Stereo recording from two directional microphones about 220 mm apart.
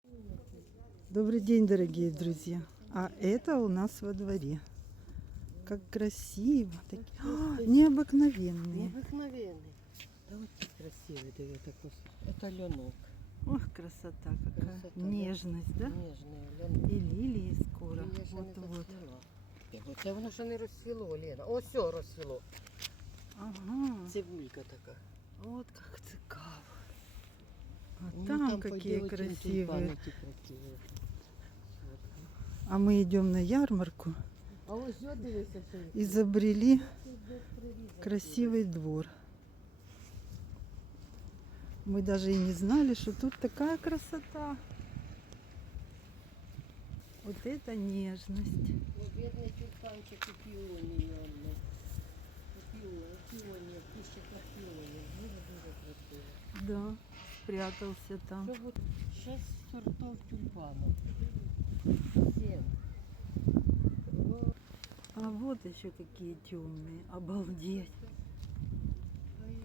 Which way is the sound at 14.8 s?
20° left (ahead or behind).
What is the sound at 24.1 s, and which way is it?
Speech, 25° left (ahead or behind).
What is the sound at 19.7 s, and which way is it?
Speech, 25° left (ahead or behind).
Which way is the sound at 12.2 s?
25° left (ahead or behind).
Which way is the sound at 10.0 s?
30° right (ahead or behind).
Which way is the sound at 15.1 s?
10° left (ahead or behind).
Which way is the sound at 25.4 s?
Centre (ahead or behind).